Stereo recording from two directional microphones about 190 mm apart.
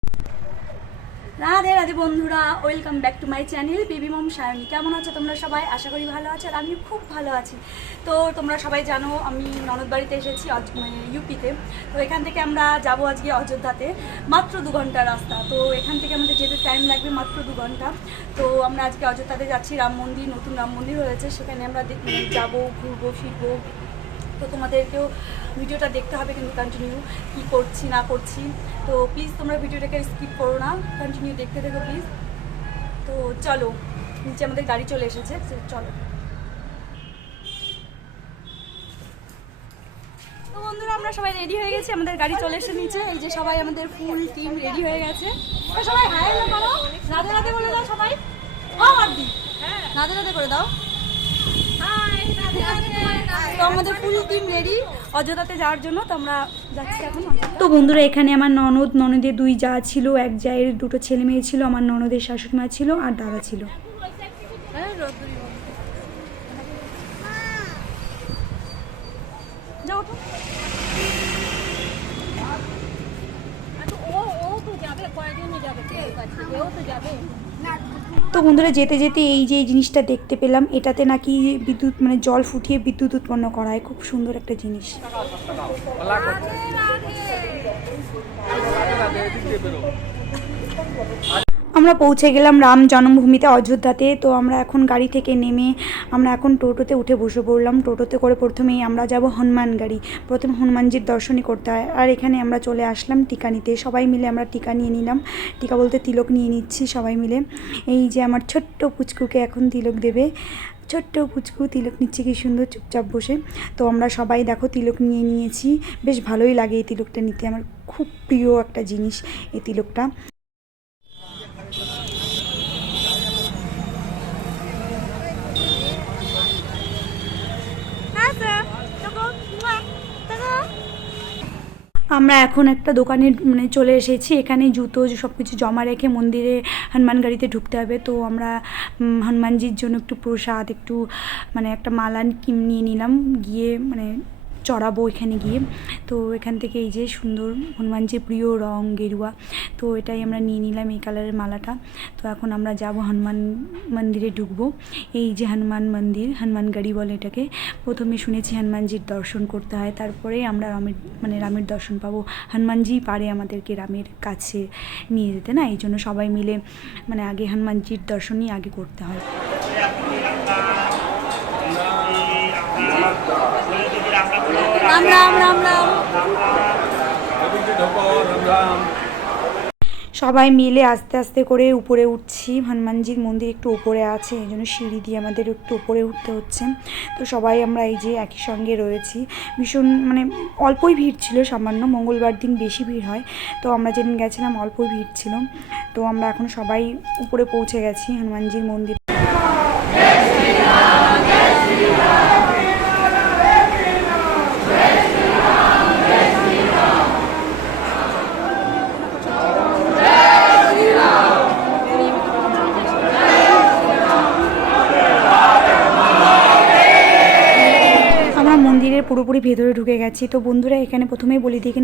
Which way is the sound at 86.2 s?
15° right (ahead or behind).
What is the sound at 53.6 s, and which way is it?
Speech, 15° left (ahead or behind).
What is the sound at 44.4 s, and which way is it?
A woman's voice, 20° left (ahead or behind).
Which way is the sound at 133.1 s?
15° left (ahead or behind).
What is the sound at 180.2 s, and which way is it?
A woman's voice, 10° left (ahead or behind).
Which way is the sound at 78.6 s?
20° left (ahead or behind).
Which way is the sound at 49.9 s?
20° left (ahead or behind).